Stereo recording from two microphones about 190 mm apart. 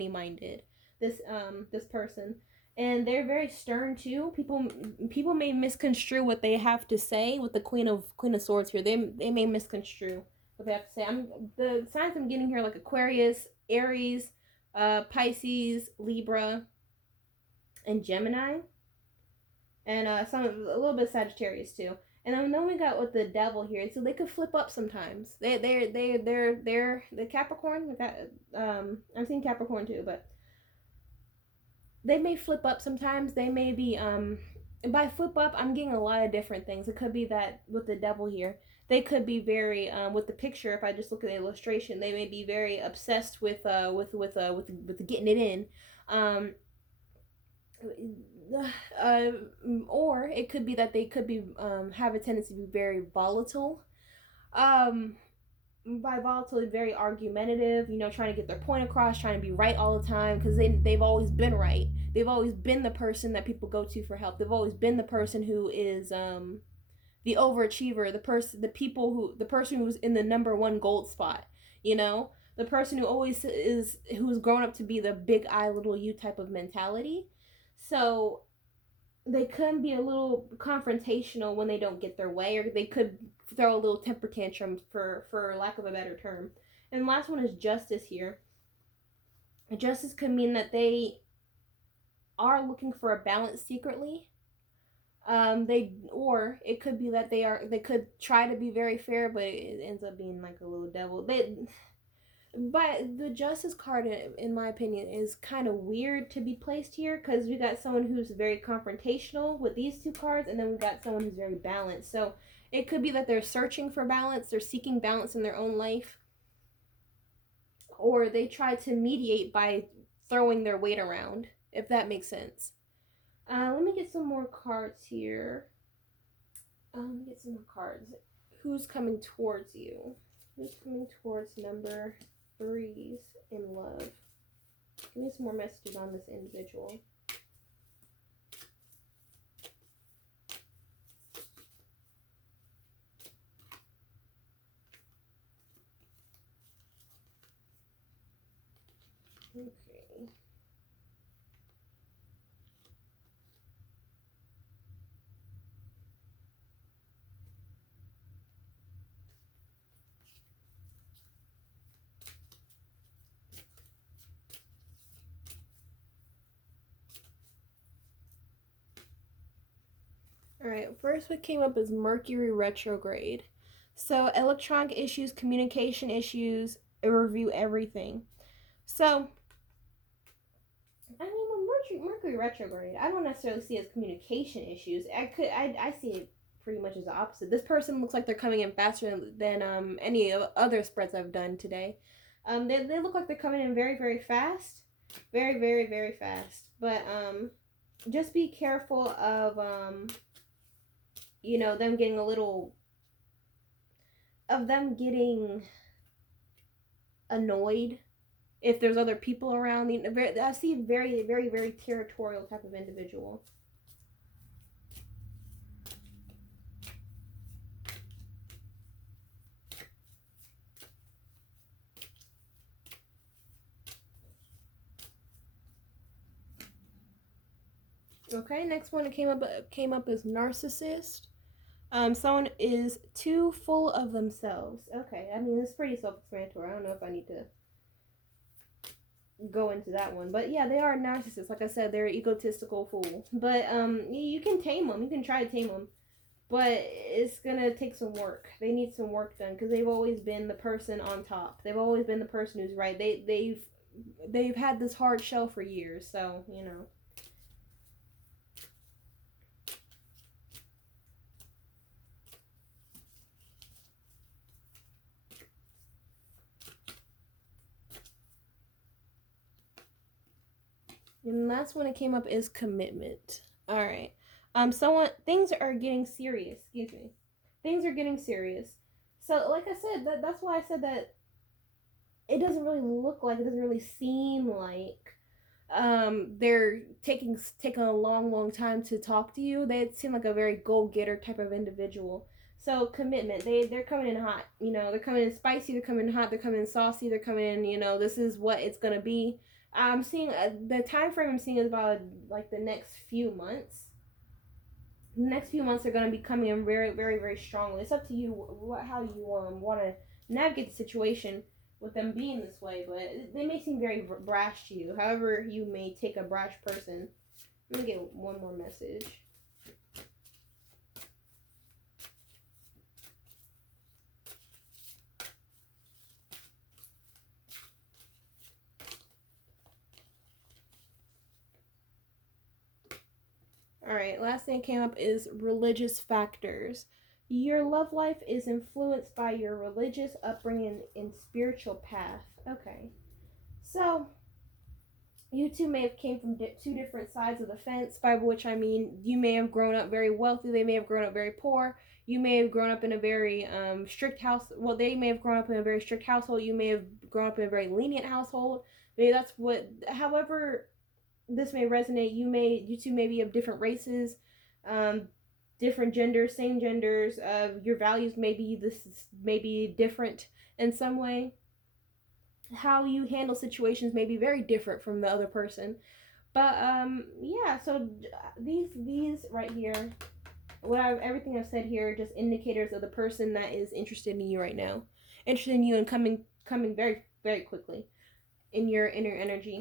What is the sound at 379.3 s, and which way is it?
A woman's voice, 40° right (ahead or behind).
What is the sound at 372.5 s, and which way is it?
Speech, 40° right (ahead or behind).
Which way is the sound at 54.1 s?
40° right (ahead or behind).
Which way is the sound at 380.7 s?
40° right (ahead or behind).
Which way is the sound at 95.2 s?
40° right (ahead or behind).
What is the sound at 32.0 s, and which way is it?
Speech, 45° right (ahead or behind).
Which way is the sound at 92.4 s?
35° right (ahead or behind).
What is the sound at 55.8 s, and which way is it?
A woman's voice, 40° right (ahead or behind).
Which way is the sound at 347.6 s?
45° right (ahead or behind).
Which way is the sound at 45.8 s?
45° right (ahead or behind).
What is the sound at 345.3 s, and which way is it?
Speech, 40° right (ahead or behind).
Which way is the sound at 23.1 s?
40° right (ahead or behind).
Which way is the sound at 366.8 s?
40° right (ahead or behind).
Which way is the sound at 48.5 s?
45° right (ahead or behind).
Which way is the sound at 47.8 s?
45° right (ahead or behind).